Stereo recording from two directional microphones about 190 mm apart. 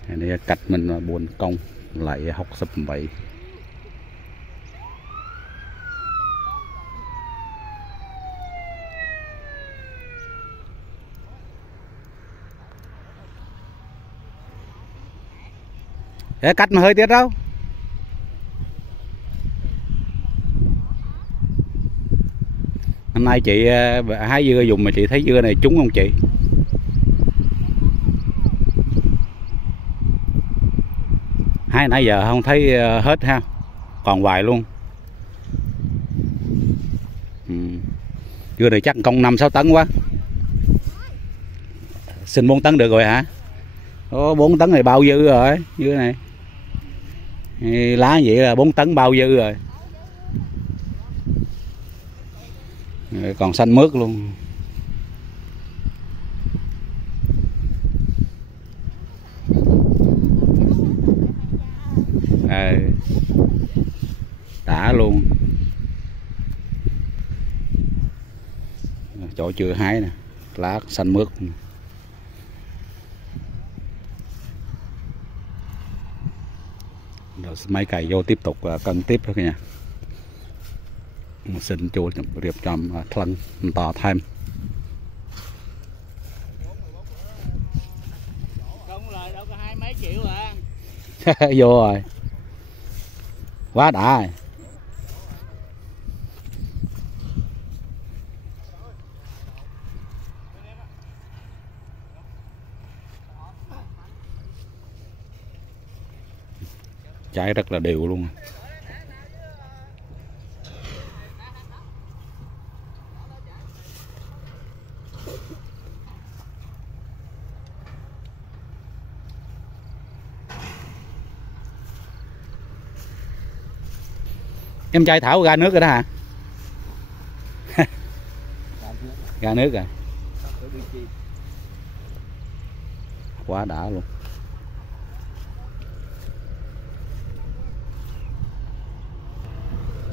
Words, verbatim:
Đây cắt mình buồn công lại học sập bảy. Ê, cắt mà hơi tiết đâu. Hôm nay chị hái dưa dùng mà chị thấy dưa này trúng không chị? Hái nãy giờ không thấy hết ha, còn vài luôn. Ừ. Dưa này chắc công năm sáu tấn quá. Xin bốn tấn được rồi hả? Có bốn tấn này bao dư rồi, dưa này. Lá vậy là bốn tấn bao dư rồi. Còn xanh mướt luôn. À, đã luôn. Chỗ chưa hái nè, lá xanh mướt. Rồi máy cày vô tiếp tục cân tiếp thôi nha. Xin chú riệp chồng thân to thêm. Không lời đâu có hai mấy triệu à. Vô rồi. Quá đã rồi. Trái rất là đều luôn. Em trai Thảo ra nước rồi đó hả? Ra nước rồi. Quá đã luôn.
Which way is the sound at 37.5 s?
25° left (ahead or behind).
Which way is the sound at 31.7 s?
5° left (ahead or behind).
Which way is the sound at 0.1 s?
10° left (ahead or behind).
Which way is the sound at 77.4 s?
10° left (ahead or behind).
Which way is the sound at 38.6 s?
10° left (ahead or behind).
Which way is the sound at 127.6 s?
15° left (ahead or behind).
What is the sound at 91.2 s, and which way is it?
Speech, 20° left (ahead or behind).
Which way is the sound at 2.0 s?
15° left (ahead or behind).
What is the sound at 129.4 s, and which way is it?
Speech, 25° left (ahead or behind).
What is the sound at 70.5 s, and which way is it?
Speech, centre (ahead or behind).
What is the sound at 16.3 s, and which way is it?
Speech, 10° left (ahead or behind).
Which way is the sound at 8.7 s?
50° left (ahead or behind).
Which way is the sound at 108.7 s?
45° right (ahead or behind).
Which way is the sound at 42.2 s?
10° right (ahead or behind).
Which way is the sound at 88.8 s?
40° left (ahead or behind).